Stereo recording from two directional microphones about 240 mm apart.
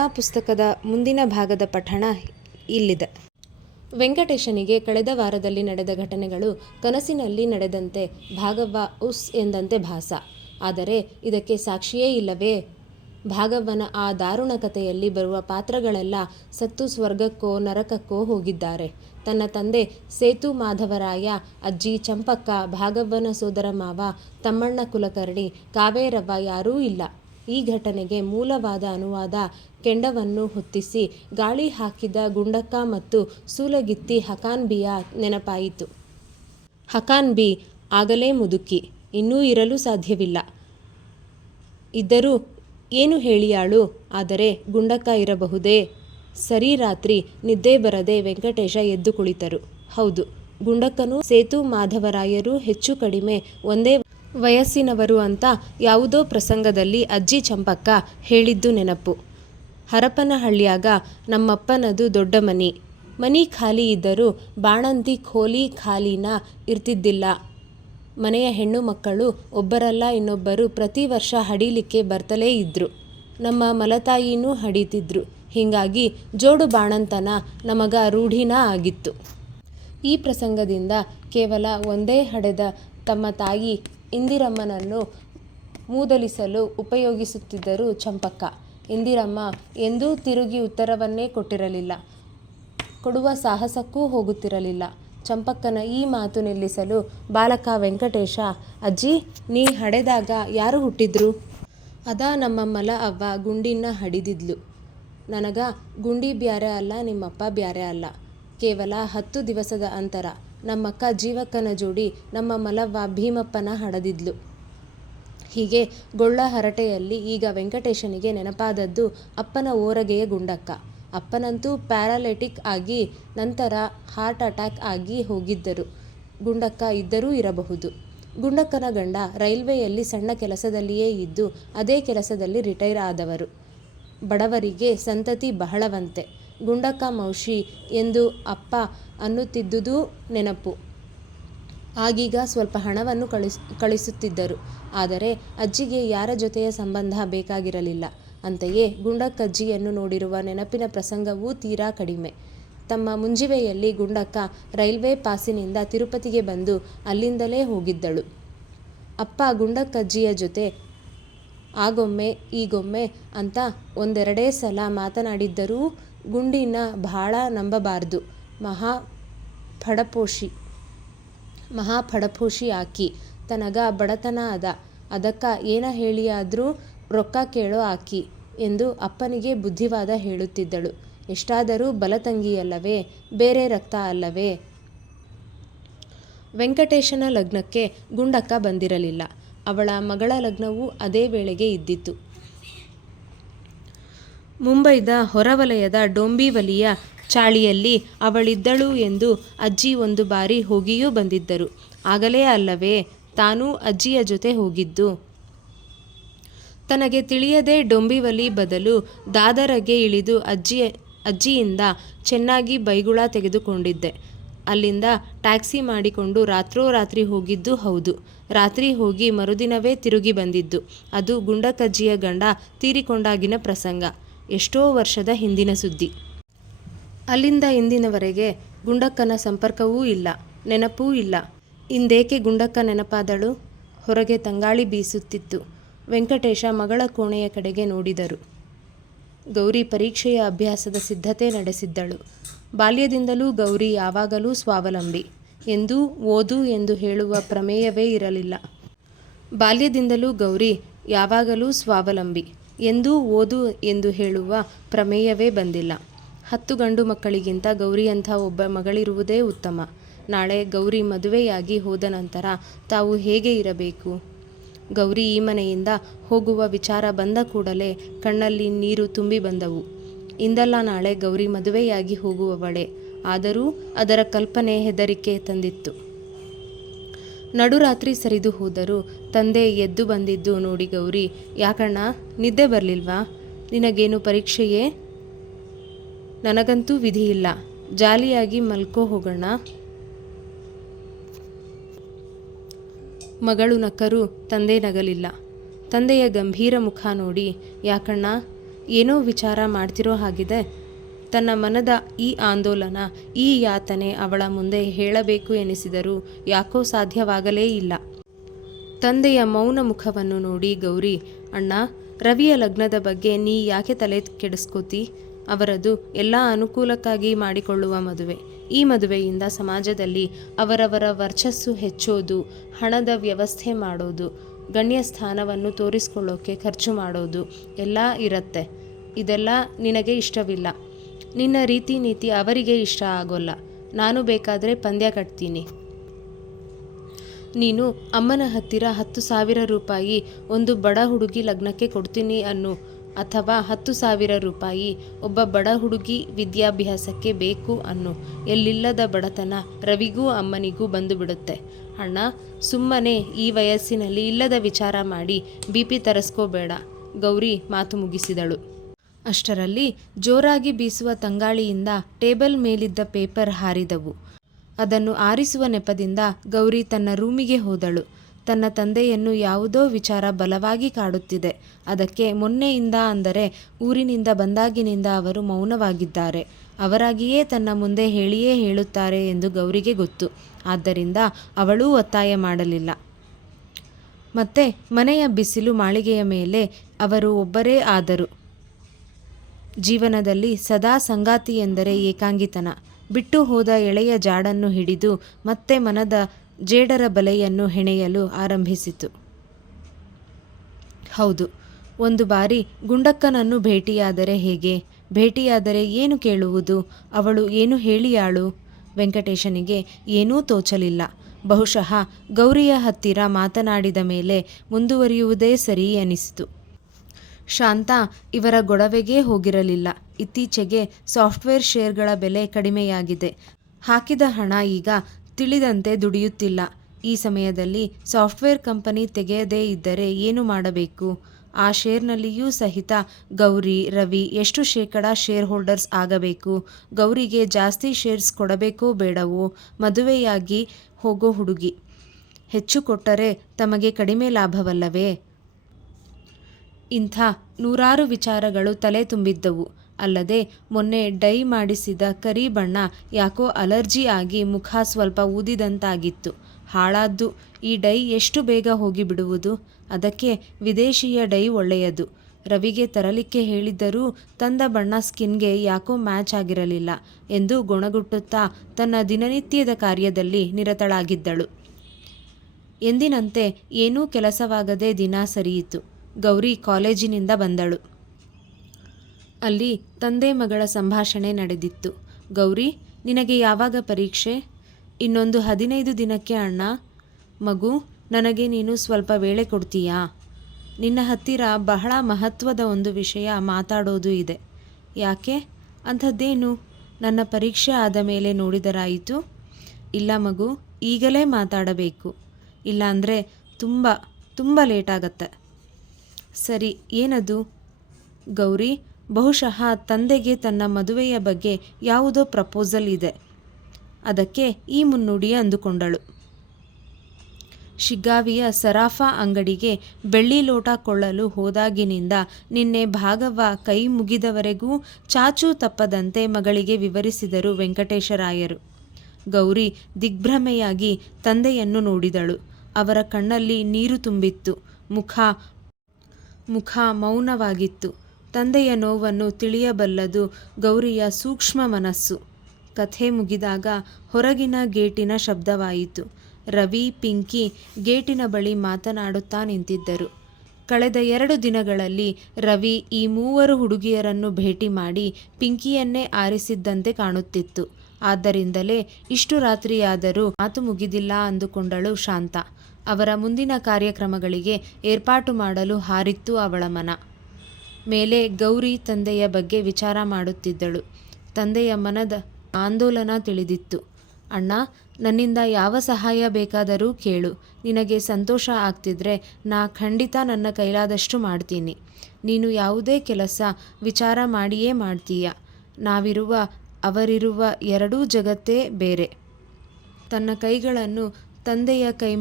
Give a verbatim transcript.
ಆ ಪುಸ್ತಕದ ಮುಂದಿನ ಭಾಗದ ಪಠಣ ಇಲ್ಲಿದೆ. ವೆಂಕಟೇಶನಿಗೆ ಕಳೆದ ವಾರದಲ್ಲಿ ನಡೆದ ಘಟನೆಗಳು ಕನಸಿನಲ್ಲಿ ನಡೆದಂತೆ ಭಾಗವ್ವ ಉಸ್ ಎಂದಂತೆ ಭಾಸ. ಆದರೆ ಇದಕ್ಕೆ ಸಾಕ್ಷಿಯೇ ಇಲ್ಲವೇ? ಭಾಗವ್ವನ ಆ ದಾರುಣ ಕಥೆಯಲ್ಲಿ ಬರುವ ಪಾತ್ರಗಳೆಲ್ಲ ಸತ್ತು ಸ್ವರ್ಗಕ್ಕೋ ನರಕಕ್ಕೋ ಹೋಗಿದ್ದಾರೆ. ತನ್ನ ತಂದೆ ಸೇತು ಮಾಧವರಾಯ, ಅಜ್ಜಿ ಚಂಪಕ್ಕ, ಭಾಗವ್ವನ ಸೋದರ ಮಾವ ತಮ್ಮಣ್ಣ ಕುಲಕರ್ಣಿ, ಕಾವೇರವ್ವ ಯಾರೂ ಇಲ್ಲ. ಈ ಘಟನೆಗೆ ಮೂಲವಾದ ಅನುವಾದ ಕೆಂಡವನ್ನು ಹೊತ್ತಿಸಿ ಗಾಳಿ ಹಾಕಿದ ಗುಂಡಕ್ಕ ಮತ್ತು ಸೂಲಗಿತ್ತಿ ಹಕಾನ್ಬಿಯ ನೆನಪಾಯಿತು. ಹಕಾನ್ಬಿ ಆಗಲೇ ಮುದುಕಿ, ಇನ್ನೂ ಇರಲು ಸಾಧ್ಯವಿಲ್ಲ. ಇದ್ದರೂ ಏನು ಹೇಳಿಯಾಳು? ಆದರೆ ಗುಂಡಕ್ಕ ಇರಬಹುದೇ? ಸರಿ, ರಾತ್ರಿ ನಿದ್ದೆ ಬರದೆ ವೆಂಕಟೇಶ ಎದ್ದು ಕುಳಿತರು. ಹೌದು, ಗುಂಡಕ್ಕನೂ ಸೇತು ಮಾಧವರಾಯರು ಹೆಚ್ಚು ಕಡಿಮೆ ಒಂದೇ ವಯಸ್ಸಿನವರು ಅಂತ ಯಾವುದೋ ಪ್ರಸಂಗದಲ್ಲಿ ಅಜ್ಜಿ ಚಂಪಕ್ಕ ಹೇಳಿದ್ದು ನೆನಪು. ಹರಪನಹಳ್ಳಿಯಾಗ ನಮ್ಮಪ್ಪನದು ದೊಡ್ಡ ಮನಿ. ಮನಿ ಖಾಲಿ ಇದ್ದರೂ ಬಾಣಂತಿ ಖೋಲಿ ಖಾಲಿನ ಇರ್ತಿದ್ದಿಲ್ಲ. ಮನೆಯ ಹೆಣ್ಣು ಮಕ್ಕಳು ಒಬ್ಬರಲ್ಲ ಇನ್ನೊಬ್ಬರು ಪ್ರತಿ ವರ್ಷ ಹಡೀಲಿಕ್ಕೆ ಬರ್ತಲೇ ಇದ್ರು. ನಮ್ಮ ಮಲತಾಯಿನೂ ಹಡೀತಿದ್ರು. ಹೀಗಾಗಿ ಜೋಡು ಬಾಣಂತನ ನಮಗ ರೂಢಿನ ಆಗಿತ್ತು. ಈ ಪ್ರಸಂಗದಿಂದ ಕೇವಲ ಒಂದೇ ಹಡೆದ ತಮ್ಮ ತಾಯಿ ಇಂದಿರಮ್ಮನನ್ನು ಮೂದಲಿಸಲು ಉಪಯೋಗಿಸುತ್ತಿದ್ದರು ಚಂಪಕ್ಕ. ಇಂದಿರಮ್ಮ ಎಂದೂ ತಿರುಗಿ ಉತ್ತರವನ್ನೇ ಕೊಟ್ಟಿರಲಿಲ್ಲ, ಕೊಡುವ ಸಾಹಸಕ್ಕೂ ಹೋಗುತ್ತಿರಲಿಲ್ಲ. ಚಂಪಕ್ಕನ ಈ ಮಾತು ನಿಲ್ಲಿಸಲು ಬಾಲಕ ವೆಂಕಟೇಶ, ಅಜ್ಜಿ ನೀ ಹಡೆದಾಗ ಯಾರು ಹುಟ್ಟಿದ್ರು? ಅದ ನಮ್ಮ ಮಲ ಅವ್ವ ಗುಂಡಿನ ಹಡಿದಿದ್ಲು. ನನಗ ಗುಂಡಿ ಬ್ಯಾರೆ ಅಲ್ಲ, ನಿಮ್ಮಪ್ಪ ಬ್ಯಾರೆ ಅಲ್ಲ. ಕೇವಲ ಹತ್ತು ದಿವಸದ ಅಂತರ. ನಮ್ಮಕ್ಕ ಜೀವಕ್ಕನ ಜೋಡಿ ನಮ್ಮ ಮಲವ್ವ ಭೀಮಪ್ಪನ ಹಡದಿದ್ಲು. ಹೀಗೆ ಗೊಳ್ಳ ಹರಟೆಯಲ್ಲಿ ಈಗ ವೆಂಕಟೇಶನಿಗೆ ನೆನಪಾದದ್ದು ಅಪ್ಪನ ಓರಗೆಯ ಗುಂಡಕ್ಕ. ಅಪ್ಪನಂತೂ ಪ್ಯಾರಾಲಿಟಿಕ್ ಆಗಿ ನಂತರ ಹಾರ್ಟ್ ಅಟ್ಯಾಕ್ ಆಗಿ ಹೋಗಿದ್ದರು. ಗುಂಡಕ್ಕ ಇದ್ದರೂ ಇರಬಹುದು. ಗುಂಡಕ್ಕನ ಗಂಡ ರೈಲ್ವೆಯಲ್ಲಿ ಸಣ್ಣ ಕೆಲಸದಲ್ಲಿಯೇ ಇದ್ದು ಅದೇ ಕೆಲಸದಲ್ಲಿ ರಿಟೈರ್ ಆದವರು. ಬಡವರಿಗೆ ಸಂತತಿ ಬಹಳವಂತೆ. ಗುಂಡಕ್ಕ ಮೌಶಿ ಎಂದು ಅಪ್ಪ ಅನ್ನುತ್ತಿದ್ದುದೂ ನೆನಪು. ಆಗೀಗ ಸ್ವಲ್ಪ ಹಣವನ್ನು ಕಳಿಸ್ ಕಳಿಸುತ್ತಿದ್ದರು. ಆದರೆ ಅಜ್ಜಿಗೆ ಯಾರ ಜೊತೆಯ ಸಂಬಂಧ ಬೇಕಾಗಿರಲಿಲ್ಲ. ಅಂತೆಯೇ ಗುಂಡಕ್ಕಜ್ಜಿಯನ್ನು ನೋಡಿರುವ ನೆನಪಿನ ಪ್ರಸಂಗವೂ ತೀರಾ ಕಡಿಮೆ. ತಮ್ಮ ಮುಂಜಿವೆಯಲ್ಲಿ ಗುಂಡಕ್ಕ ರೈಲ್ವೆ ಪಾಸಿನಿಂದ ತಿರುಪತಿಗೆ ಬಂದು ಅಲ್ಲಿಂದಲೇ ಹೋಗಿದ್ದಳು. ಅಪ್ಪ ಗುಂಡಕ್ಕಜ್ಜಿಯ ಜೊತೆ ಆ ಗೊಂಬೆ ಈ ಗೊಂಬೆ ಅಂತ ಒಂದೆರಡೇ ಸಲ ಮಾತನಾಡಿದ್ದರೂ ಗುಂಡಿನ ಬಹಳ ನಂಬಬಾರ್ದು. ಮಹಾ ಫಡಪೋಷಿ ಮಹಾ ಫಡಪೋಷಿ ಆಕಿ. ತನಗ ಬಡತನ ಅದ, ಅದಕ್ಕ ಏನ ಹೇಳಿಯಾದ್ರೂ ರೊಕ್ಕ ಕೇಳೋ ಆಕಿ ಎಂದು ಅಪ್ಪನಿಗೆ ಬುದ್ಧಿವಾದ ಹೇಳುತ್ತಿದ್ದಳು. ಎಷ್ಟಾದರೂ ಬಲತಂಗಿಯಲ್ಲವೇ, ಬೇರೆ ರಕ್ತ ಅಲ್ಲವೇ. ವೆಂಕಟೇಶನ ಲಗ್ನಕ್ಕೆ ಗುಂಡಕ್ಕ ಬಂದಿರಲಿಲ್ಲ. ಅವಳ ಮಗಳ ಲಗ್ನವೂ ಅದೇ ವೇಳೆಗೆ ಇದ್ದಿತ್ತು. ಮುಂಬೈದ ಹೊರವಲಯದ ಡೊಂಬಿವಲಿಯ ಚಾಳಿಯಲ್ಲಿ ಅವಳಿದ್ದಳು ಎಂದು ಅಜ್ಜಿ ಒಂದು ಬಾರಿ ಹೋಗಿಯೂ ಬಂದಿದ್ದರು. ಆಗಲೇ ಅಲ್ಲವೇ ತಾನೂ ಅಜ್ಜಿಯ ಜೊತೆ ಹೋಗಿದ್ದು. ತನಗೆ ತಿಳಿಯದೆ ಡೊಂಬಿವಲಿ ಬದಲು ದಾದರಗೆ ಇಳಿದು ಅಜ್ಜಿ ಅಜ್ಜಿಯಿಂದ ಚೆನ್ನಾಗಿ ಬೈಗುಳ ತೆಗೆದುಕೊಂಡಿದ್ದೆ. ಅಲ್ಲಿಂದ ಟ್ಯಾಕ್ಸಿ ಮಾಡಿಕೊಂಡು ರಾತ್ರೋರಾತ್ರಿ ಹೋಗಿದ್ದು ಹೌದು. ರಾತ್ರಿ ಹೋಗಿ ಮರುದಿನವೇ ತಿರುಗಿ ಬಂದಿದ್ದು. ಅದು ಗುಂಡಕ್ಕಜ್ಜಿಯ ಗಂಡ ತೀರಿಕೊಂಡಾಗಿನ ಪ್ರಸಂಗ. ಎಷ್ಟೋ ವರ್ಷದ ಹಿಂದಿನ ಸುದ್ದಿ. ಅಲ್ಲಿಂದ ಇಂದಿನವರೆಗೆ ಗುಂಡಕ್ಕನ ಸಂಪರ್ಕವೂ ಇಲ್ಲ, ನೆನಪೂ ಇಲ್ಲ. ಇಂದೇಕೆ ಗುಂಡಕ್ಕ ನೆನಪಾದಳು? ಹೊರಗೆ ತಂಗಾಳಿ ಬೀಸುತ್ತಿತ್ತು. ವೆಂಕಟೇಶ ಮಗಳ ಕೋಣೆಯ ಕಡೆಗೆ ನೋಡಿದರು. ಗೌರಿ ಪರೀಕ್ಷೆಯ ಅಭ್ಯಾಸದ ಸಿದ್ಧತೆ ನಡೆಸಿದ್ದಳು. ಬಾಲ್ಯದಿಂದಲೂ ಗೌರಿ ಯಾವಾಗಲೂ ಸ್ವಾವಲಂಬಿ. ಎಂದೂ ಓದು ಎಂದು ಹೇಳುವ ಪ್ರಮೇಯವೇ ಇರಲಿಲ್ಲ. ಬಾಲ್ಯದಿಂದಲೂ ಗೌರಿ ಯಾವಾಗಲೂ ಸ್ವಾವಲಂಬಿ. ಎಂದೂ ಓದು ಎಂದು ಹೇಳುವ ಪ್ರಮೇಯವೇ ಬಂದಿಲ್ಲ. ಹತ್ತು ಗಂಡು ಮಕ್ಕಳಿಗಿಂತ ಗೌರಿಯಂಥ ಒಬ್ಬ ಮಗಳಿರುವುದೇ ಉತ್ತಮ. ನಾಳೆ ಗೌರಿ ಮದುವೆಯಾಗಿ ಹೋದ ನಂತರ ತಾವು ಹೇಗೆ ಇರಬೇಕು? ಗೌರಿ ಈ ಮನೆಯಿಂದ ಹೋಗುವ ವಿಚಾರ ಬಂದ ಕೂಡಲೇ ಕಣ್ಣಲ್ಲಿ ನೀರು ತುಂಬಿ ಬಂದವು. ಇಂದಲ್ಲ ನಾಳೆ ಗೌರಿ ಮದುವೆಯಾಗಿ ಹೋಗುವವಳೆ. ಆದರೂ ಅದರ ಕಲ್ಪನೆ ಹೆದರಿಕೆ ತಂದಿತ್ತು. ನಡುರಾತ್ರಿ ಸರಿದು ಹೋದರೂ ತಂದೆ ಎದ್ದು ಬಂದಿದ್ದು ನೋಡಿ ಗೌರಿ, ಯಾಕಣ್ಣ ನಿದ್ದೆ ಬರಲಿಲ್ವಾ? ನಿನಗೇನು ಪರೀಕ್ಷೆಯೇ? ನನಗಂತೂ ವಿಧಿ ಇಲ್ಲ, ಜಾಲಿಯಾಗಿ ಮಲ್ಕೋ ಹೋಗೋಣ. ಮಗಳು ನಕ್ಕರೂ ತಂದೆ ನಗಲಿಲ್ಲ. ತಂದೆಯ ಗಂಭೀರ ಮುಖ ನೋಡಿ, ಯಾಕಣ್ಣ ಏನೋ ವಿಚಾರ ಮಾಡ್ತಿರೋ ಹಾಗಿದೆ. ತನ್ನ ಮನದ ಈ ಆಂದೋಲನ, ಈ ಯಾತನೆ ಅವಳ ಮುಂದೆ ಹೇಳಬೇಕು ಎನಿಸಿದರೂ ಯಾಕೋ ಸಾಧ್ಯವಾಗಲೇ ಇಲ್ಲ. ತಂದೆಯ ಮೌನ ಮುಖವನ್ನು ನೋಡಿ ಗೌರಿ, ಅಣ್ಣ, ರವಿಯ ಲಗ್ನದ ಬಗ್ಗೆ ನೀ ಯಾಕೆ ತಲೆ ಕೆಡಿಸ್ಕೋತಿ? ಅವರದು ಎಲ್ಲ ಅನುಕೂಲಕ್ಕಾಗಿ ಮಾಡಿಕೊಳ್ಳುವ ಮದುವೆ. ಈ ಮದುವೆಯಿಂದ ಸಮಾಜದಲ್ಲಿ ಅವರವರ ವರ್ಚಸ್ಸು ಹೆಚ್ಚೋದು, ಹಣದ ವ್ಯವಸ್ಥೆ ಮಾಡೋದು, ಗಣ್ಯ ಸ್ಥಾನವನ್ನು ತೋರಿಸ್ಕೊಳ್ಳೋಕ್ಕೆ ಖರ್ಚು ಮಾಡೋದು ಎಲ್ಲ ಇರುತ್ತೆ. ಇದೆಲ್ಲ ನಿನಗೆ ಇಷ್ಟವಿಲ್ಲ. ನಿನ್ನ ರೀತಿ ನೀತಿ ಅವರಿಗೆ ಇಷ್ಟ ಆಗೋಲ್ಲ. ನಾನು ಬೇಕಾದರೆ ಪಂದ್ಯ ಕಟ್ತೀನಿ. ನೀನು ಅಮ್ಮನ ಹತ್ತಿರ ಹತ್ತು ಸಾವಿರ ರೂಪಾಯಿ ಒಂದು ಬಡ ಹುಡುಗಿ ಲಗ್ನಕ್ಕೆ ಕೊಡ್ತೀನಿ ಅನ್ನು, ಅಥವಾ ಹತ್ತು ಸಾವಿರ ರೂಪಾಯಿ ಒಬ್ಬ ಬಡ ಹುಡುಗಿ ವಿದ್ಯಾಭ್ಯಾಸಕ್ಕೆ ಬೇಕು ಅನ್ನು. ಎಲ್ಲಿಲ್ಲದ ಬಡತನ ರವಿಗೂ ಅಮ್ಮನಿಗೂ ಬಂದು ಬಿಡುತ್ತೆ. ಅಣ್ಣ, ಸುಮ್ಮನೆ ಈ ವಯಸ್ಸಿನಲ್ಲಿ ಇಲ್ಲದ ವಿಚಾರ ಮಾಡಿ ಬಿ ಪಿ ತರಿಸ್ಕೋಬೇಡ. ಗೌರಿ ಮಾತು ಮುಗಿಸಿದಳು. ಅಷ್ಟರಲ್ಲಿ ಜೋರಾಗಿ ಬೀಸುವ ತಂಗಾಳಿಯಿಂದ ಟೇಬಲ್ ಮೇಲಿದ್ದ ಪೇಪರ್ ಹಾರಿದವು. ಅದನ್ನು ಆರಿಸುವ ನೆಪದಿಂದ ಗೌರಿ ತನ್ನ ರೂಮಿಗೆ ಹೋದಳು. ತನ್ನ ತಂದೆಯನ್ನು ಯಾವುದೋ ವಿಚಾರ ಬಲವಾಗಿ ಕಾಡುತ್ತಿದೆ. ಅದಕ್ಕೆ ಮೊನ್ನೆಯಿಂದ ಅಂದರೆ ಊರಿನಿಂದ ಬಂದಾಗಿನಿಂದ ಅವರು ಮೌನವಾಗಿದ್ದಾರೆ. ಅವರಾಗಿಯೇ ತನ್ನ ಮುಂದೆ ಹೇಳಿಯೇ ಹೇಳುತ್ತಾರೆ ಎಂದು ಗೌರಿಗೆ ಗೊತ್ತು. ಆದ್ದರಿಂದ ಅವಳೂ ಒತ್ತಾಯ ಮಾಡಲಿಲ್ಲ. ಮತ್ತೆ ಮನೆಯ ಬಿಸಿಲು ಮಾಳಿಗೆಯ ಮೇಲೆ ಅವರು ಒಬ್ಬರೇ ಆದರು. ಜೀವನದಲ್ಲಿ ಸದಾ ಸಂಗಾತಿ ಎಂದರೆ ಏಕಾಂಗಿತನ. ಬಿಟ್ಟು ಹೋದ ಎಳೆಯ ಜಾಡನ್ನು ಹಿಡಿದು ಮತ್ತೆ ಮನದ ಜೇಡರ ಬಲೆಯನ್ನು ಹೆಣೆಯಲು ಆರಂಭಿಸಿತು. ಹೌದು, ಒಂದು ಬಾರಿ ಗುಂಡಕ್ಕನನ್ನು ಭೇಟಿಯಾದರೆ ಹೇಗೆ? ಭೇಟಿಯಾದರೆ ಏನು ಕೇಳುವುದು? ಅವಳು ಏನು ಹೇಳಿಯಾಳು? ವೆಂಕಟೇಶನಿಗೆ ಏನೂ ತೋಚಲಿಲ್ಲ. ಬಹುಶಃ ಗೌರಿಯ ಹತ್ತಿರ ಮಾತನಾಡಿದ ಮೇಲೆ ಮುಂದುವರಿಯುವುದೇ ಸರಿ ಎನಿಸಿತು. ಶಾಂತ ಇವರ ಗೊಡವೆಗೇ ಹೋಗಿರಲಿಲ್ಲ. ಇತ್ತೀಚೆಗೆ ಸಾಫ್ಟ್ವೇರ್ ಶೇರ್ಗಳ ಬೆಲೆ ಕಡಿಮೆಯಾಗಿದೆ. ಹಾಕಿದ ಹಣ ಈಗ ತಿಳಿದಂತೆ ದುಡಿಯುತ್ತಿಲ್ಲ. ಈ ಸಮಯದಲ್ಲಿ ಸಾಫ್ಟ್ವೇರ್ ಕಂಪನಿ ತೆಗೆಯದೇ ಇದ್ದರೆ ಏನು ಮಾಡಬೇಕು? ಆ ಶೇರ್ನಲ್ಲಿಯೂ ಸಹಿತ ಗೌರಿ, ರವಿ ಎಷ್ಟು ಶೇಕಡ ಶೇರ್ ಹೋಲ್ಡರ್ಸ್ ಆಗಬೇಕು? ಗೌರಿಗೆ ಜಾಸ್ತಿ ಶೇರ್ಸ್ ಕೊಡಬೇಕೋ ಬೇಡವೋ? ಮದುವೆಯಾಗಿ ಹೋಗೋ ಹುಡುಗಿ. ಹೆಚ್ಚು ಕೊಟ್ಟರೆ ತಮಗೆ ಕಡಿಮೆ ಲಾಭವಲ್ಲವೇ? ಇಂಥ ನೂರಾರು ವಿಚಾರಗಳು ತಲೆ ತುಂಬಿದ್ದವು. ಅಲ್ಲದೆ ಮೊನ್ನೆ ಡೈ ಮಾಡಿಸಿದ ಕರಿ ಬಣ್ಣ ಯಾಕೋ ಅಲರ್ಜಿ ಆಗಿ ಮುಖ ಸ್ವಲ್ಪ ಊದಿದಂತಾಗಿತ್ತು. ಹಾಳಾದ್ದು. ಈ ಡೈ ಎಷ್ಟು ಬೇಗ ಹೋಗಿಬಿಡುವುದು? ಅದಕ್ಕೆ ವಿದೇಶಿಯ ಡೈ ಒಳ್ಳೆಯದು. ರವಿಗೆ ತರಲಿಕ್ಕೆ ಹೇಳಿದ್ದರೂ ತಂದ ಬಣ್ಣ ಸ್ಕಿನ್ಗೆ ಯಾಕೋ ಮ್ಯಾಚ್ ಆಗಿರಲಿಲ್ಲ ಎಂದು ಗೊಣಗುಟ್ಟುತ್ತಾ ತನ್ನ ದಿನನಿತ್ಯದ ಕಾರ್ಯದಲ್ಲಿ ನಿರತಳಾಗಿದ್ದಳು. ಎಂದಿನಂತೆ ಏನೂ ಕೆಲಸವಾಗದೆ ದಿನ ಸರಿಯಿತು. ಗೌರಿ ಕಾಲೇಜಿನಿಂದ ಬಂದಳು. ಅಲ್ಲಿ ತಂದೆ ಮಗಳ ಸಂಭಾಷಣೆ ನಡೆದಿತ್ತು. ಗೌರಿ, ನಿನಗೆ ಯಾವಾಗ ಪರೀಕ್ಷೆ? ಇನ್ನೊಂದು ಹದಿನೈದು ದಿನಕ್ಕೆ ಅಣ್ಣ. ಮಗು, ನನಗೆ ನೀನು ಸ್ವಲ್ಪ ವೇಳೆ ಕೊಡ್ತೀಯಾ? ನಿನ್ನ ಹತ್ತಿರ ಬಹಳ ಮಹತ್ವದ ಒಂದು ವಿಷಯ ಮಾತಾಡೋದು ಇದೆ. ಯಾಕೆ? ಅಂಥದ್ದೇನು? ನನ್ನ ಪರೀಕ್ಷೆ ಆದ ಮೇಲೆ ನೋಡಿದರಾಯಿತು. ಇಲ್ಲ ಮಗು, ಈಗಲೇ ಮಾತಾಡಬೇಕು. ಇಲ್ಲಾಂದರೆ ತುಂಬ ತುಂಬ ಲೇಟಾಗತ್ತೆ. ಸರಿ, ಏನದು? ಗೌರಿ, ಬಹುಶಃ ತಂದೆಗೆ ತನ್ನ ಮದುವೆಯ ಬಗ್ಗೆ ಯಾವುದೋ ಪ್ರಪೋಸಲ್ ಇದೆ. ಅದಕ್ಕೆ ಈ ಮುನ್ನುಡಿ ಅಂದುಕೊಂಡಳು. ಶಿಗ್ಗಾವಿಯ ಸರಾಫಾ ಅಂಗಡಿಗೆ ಬೆಳ್ಳಿ ಲೋಟ ಕೊಳ್ಳಲು ಹೋದಾಗಿನಿಂದ ನಿನ್ನೆ ಭಾಗವ ಕೈ ಮುಗಿದವರೆಗೂ ಚಾಚೂ ತಪ್ಪದಂತೆ ಮಗಳಿಗೆ ವಿವರಿಸಿದರು ವೆಂಕಟೇಶರಾಯರು. ಗೌರಿ ದಿಗ್ಭ್ರಮೆಯಾಗಿ ತಂದೆಯನ್ನು ನೋಡಿದಳು. ಅವರ ಕಣ್ಣಲ್ಲಿ ನೀರು ತುಂಬಿತ್ತು. ಮುಖ ಮುಖ ಮೌನವಾಗಿತ್ತು. ತಂದೆಯ ನೋವನ್ನು ತಿಳಿಯಬಲ್ಲದು ಗೌರಿಯ ಸೂಕ್ಷ್ಮ ಮನಸ್ಸು. ಕಥೆ ಮುಗಿದಾಗ ಹೊರಗಿನ ಗೇಟಿನ ಶಬ್ದವಾಯಿತು. ರವಿ, ಪಿಂಕಿ ಗೇಟಿನ ಬಳಿ ಮಾತನಾಡುತ್ತಾ ನಿಂತಿದ್ದರು. ಕಳೆದ ಎರಡು ದಿನಗಳಲ್ಲಿ ರವಿ ಈ ಮೂವರು ಹುಡುಗಿಯರನ್ನು ಭೇಟಿ ಮಾಡಿ ಪಿಂಕಿಯನ್ನೇ ಆರಿಸಿದ್ದಂತೆ ಕಾಣುತ್ತಿತ್ತು. ಆದ್ದರಿಂದಲೇ ಇಷ್ಟು ರಾತ್ರಿಯಾದರೂ ಮಾತು ಮುಗಿದಿಲ್ಲ ಅಂದುಕೊಂಡಳು ಶಾಂತ. ಅವರ ಮುಂದಿನ ಕಾರ್ಯಕ್ರಮಗಳಿಗೆ ಏರ್ಪಾಟು ಮಾಡಲು ಹಾರಿತ್ತು ಅವಳ ಮನ. ಮೇಲೆ ಗೌರಿ ತಂದೆಯ ಬಗ್ಗೆ ವಿಚಾರ ಮಾಡುತ್ತಿದ್ದಳು. ತಂದೆಯ ಮನದ ಆಂದೋಲನ ತಿಳಿದಿತ್ತು. ಅಣ್ಣ, ನನ್ನಿಂದ ಯಾವ ಸಹಾಯ ಬೇಕಾದರೂ ಕೇಳು. ನಿನಗೆ ಸಂತೋಷ ಆಗ್ತಿದ್ರೆ ನಾ ಖಂಡಿತ ನನ್ನ ಕೈಲಾದಷ್ಟು ಮಾಡ್ತೀನಿ. ನೀನು ಯಾವುದೇ ಕೆಲಸ ವಿಚಾರ ಮಾಡಿಯೇ ಮಾಡ್ತೀಯ. ನಾವಿರುವ ಅವರಿರುವ ಎರಡೂ ಜಗತ್ತೇ ಬೇರೆ. ತನ್ನ ಕೈಗಳನ್ನು ತಂದೆಯ ಕೈ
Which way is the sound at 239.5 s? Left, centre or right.
Right.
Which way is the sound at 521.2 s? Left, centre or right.
Right.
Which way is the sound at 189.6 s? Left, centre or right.
Right.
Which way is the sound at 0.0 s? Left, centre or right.
Right.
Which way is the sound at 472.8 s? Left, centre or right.
Right.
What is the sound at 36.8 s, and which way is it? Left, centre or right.
A woman's voice, right.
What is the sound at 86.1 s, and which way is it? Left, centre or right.
A woman's voice, centre.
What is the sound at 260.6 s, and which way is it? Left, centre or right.
A woman's voice, right.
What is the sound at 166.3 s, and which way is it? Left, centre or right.
A woman's voice, centre.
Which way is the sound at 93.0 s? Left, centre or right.
Centre.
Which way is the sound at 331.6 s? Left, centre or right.
Left.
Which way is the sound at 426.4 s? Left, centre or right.
Right.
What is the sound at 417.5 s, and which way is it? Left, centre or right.
A woman's voice, left.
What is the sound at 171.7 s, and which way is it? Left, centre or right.
A woman's voice, centre.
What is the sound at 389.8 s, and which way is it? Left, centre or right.
Speech, right.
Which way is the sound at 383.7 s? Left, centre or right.
Right.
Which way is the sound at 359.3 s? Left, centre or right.
Right.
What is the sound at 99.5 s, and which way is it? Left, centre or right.
A woman's voice, right.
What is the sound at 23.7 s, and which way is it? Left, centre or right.
A woman's voice, right.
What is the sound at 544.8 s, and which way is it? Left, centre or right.
A woman's voice, right.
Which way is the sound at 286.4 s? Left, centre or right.
Right.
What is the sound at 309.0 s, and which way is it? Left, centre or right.
A woman's voice, left.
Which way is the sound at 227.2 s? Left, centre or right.
Right.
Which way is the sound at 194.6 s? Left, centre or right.
Right.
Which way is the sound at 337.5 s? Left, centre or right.
Left.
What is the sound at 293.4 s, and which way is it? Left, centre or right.
A woman's voice, right.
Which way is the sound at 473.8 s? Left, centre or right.
Right.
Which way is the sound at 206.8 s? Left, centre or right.
Right.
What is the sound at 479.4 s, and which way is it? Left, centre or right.
A woman's voice, right.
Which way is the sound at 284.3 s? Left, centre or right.
Right.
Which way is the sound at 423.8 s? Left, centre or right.
Right.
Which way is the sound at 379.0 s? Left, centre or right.
Right.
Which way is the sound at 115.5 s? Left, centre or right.
Centre.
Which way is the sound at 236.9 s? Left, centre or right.
Right.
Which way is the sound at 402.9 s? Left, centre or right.
Right.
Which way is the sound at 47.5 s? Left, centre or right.
Right.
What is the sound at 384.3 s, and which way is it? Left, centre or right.
Speech, right.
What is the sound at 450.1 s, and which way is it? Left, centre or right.
A woman's voice, right.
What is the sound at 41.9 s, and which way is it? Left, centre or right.
A woman's voice, right.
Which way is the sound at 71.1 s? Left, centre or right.
Right.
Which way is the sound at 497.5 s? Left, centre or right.
Right.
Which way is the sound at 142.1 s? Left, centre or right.
Centre.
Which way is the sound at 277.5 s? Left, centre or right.
Right.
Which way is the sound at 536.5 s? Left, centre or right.
Right.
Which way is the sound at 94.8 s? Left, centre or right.
Centre.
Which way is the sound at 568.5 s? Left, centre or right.
Right.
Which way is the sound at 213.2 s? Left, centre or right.
Right.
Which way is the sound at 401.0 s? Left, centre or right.
Right.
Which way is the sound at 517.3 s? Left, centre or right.
Right.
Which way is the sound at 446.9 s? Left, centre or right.
Right.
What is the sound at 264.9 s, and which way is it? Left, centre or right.
A woman's voice, right.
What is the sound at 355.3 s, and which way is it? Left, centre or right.
Speech, left.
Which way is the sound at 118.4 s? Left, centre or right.
Centre.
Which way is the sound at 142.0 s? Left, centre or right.
Centre.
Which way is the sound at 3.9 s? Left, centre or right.
Right.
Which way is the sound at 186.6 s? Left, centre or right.
Right.